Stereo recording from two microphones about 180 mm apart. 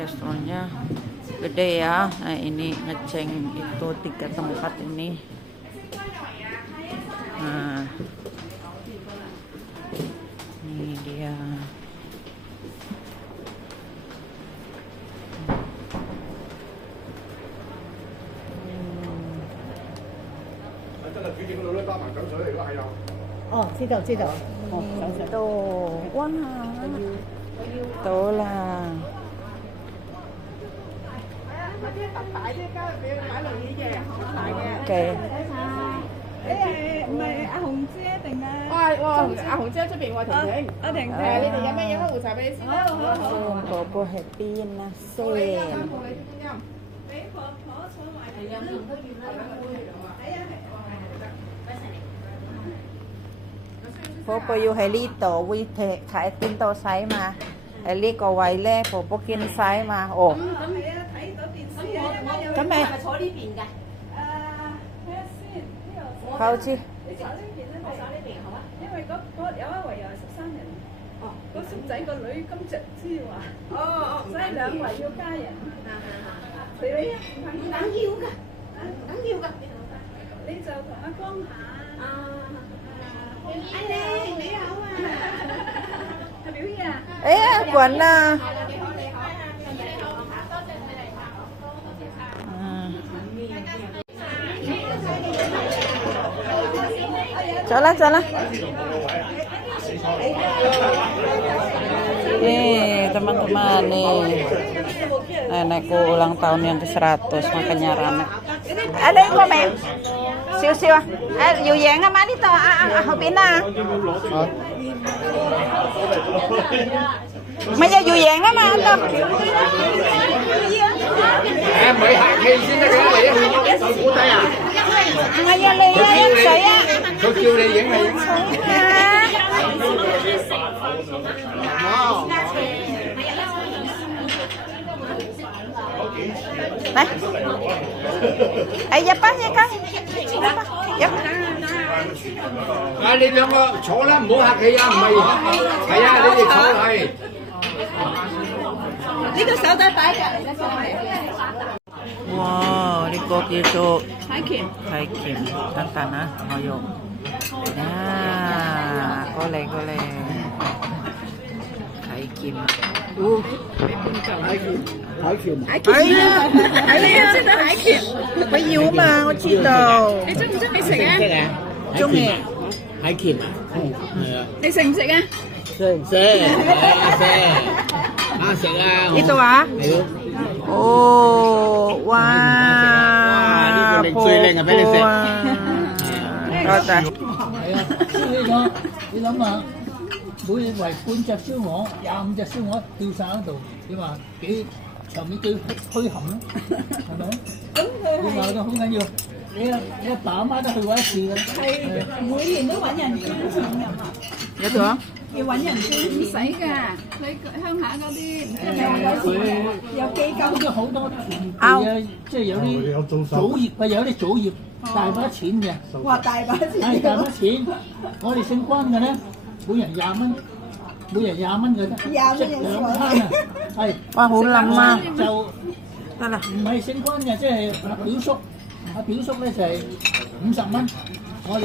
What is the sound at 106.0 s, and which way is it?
Speech, 15° left (ahead or behind).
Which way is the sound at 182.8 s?
10° right (ahead or behind).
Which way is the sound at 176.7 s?
55° left (ahead or behind).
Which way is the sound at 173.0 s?
55° left (ahead or behind).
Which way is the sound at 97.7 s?
15° left (ahead or behind).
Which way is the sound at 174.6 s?
60° right (ahead or behind).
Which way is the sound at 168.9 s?
20° right (ahead or behind).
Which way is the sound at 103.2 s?
35° left (ahead or behind).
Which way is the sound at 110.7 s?
10° right (ahead or behind).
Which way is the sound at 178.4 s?
60° left (ahead or behind).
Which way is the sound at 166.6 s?
80° right.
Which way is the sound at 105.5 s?
Centre (ahead or behind).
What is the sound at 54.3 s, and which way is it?
A woman's voice, 10° right (ahead or behind).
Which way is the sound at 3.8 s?
15° left (ahead or behind).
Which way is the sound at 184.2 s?
35° left (ahead or behind).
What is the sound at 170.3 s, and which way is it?
Speech, 70° right (ahead or behind).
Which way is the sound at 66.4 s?
20° right (ahead or behind).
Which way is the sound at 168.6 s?
5° right (ahead or behind).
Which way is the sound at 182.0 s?
20° right (ahead or behind).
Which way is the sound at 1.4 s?
Centre (ahead or behind).